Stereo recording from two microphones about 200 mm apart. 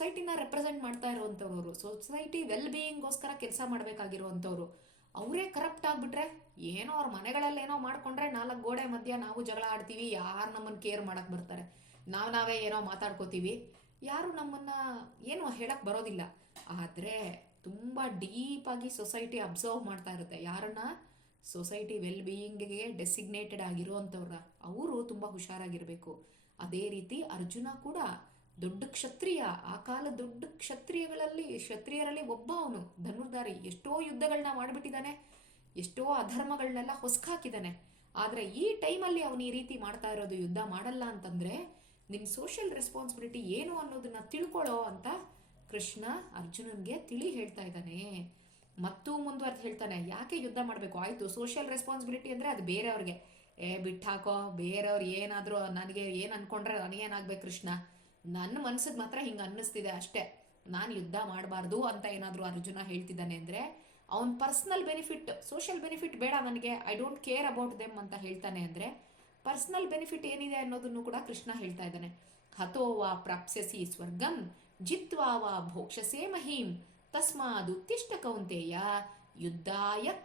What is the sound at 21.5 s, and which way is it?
A woman's voice, 25° right (ahead or behind).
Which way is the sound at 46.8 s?
25° right (ahead or behind).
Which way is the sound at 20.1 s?
25° right (ahead or behind).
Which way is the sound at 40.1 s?
25° right (ahead or behind).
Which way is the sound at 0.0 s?
25° right (ahead or behind).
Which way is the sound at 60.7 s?
25° right (ahead or behind).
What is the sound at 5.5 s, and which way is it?
A woman's voice, 30° right (ahead or behind).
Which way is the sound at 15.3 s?
25° right (ahead or behind).